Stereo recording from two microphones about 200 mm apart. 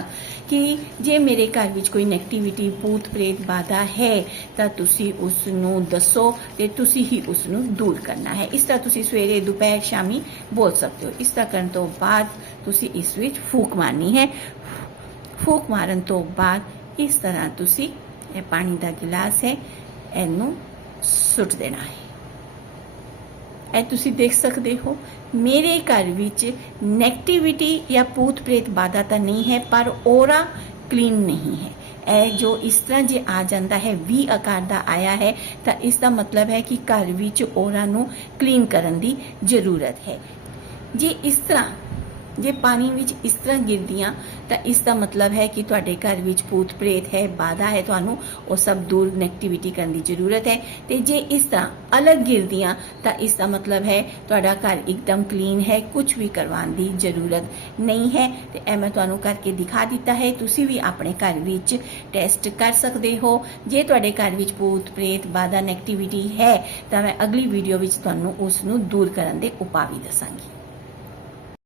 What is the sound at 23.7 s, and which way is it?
A woman's voice, 65° right (ahead or behind).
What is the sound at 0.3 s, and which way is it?
A woman's voice, 60° right (ahead or behind).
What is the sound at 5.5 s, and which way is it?
A woman's voice, 50° right (ahead or behind).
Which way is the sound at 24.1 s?
60° right (ahead or behind).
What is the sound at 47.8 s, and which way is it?
A woman's voice, 60° right (ahead or behind).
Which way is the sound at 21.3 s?
60° right (ahead or behind).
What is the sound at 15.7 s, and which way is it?
A woman's voice, 60° right (ahead or behind).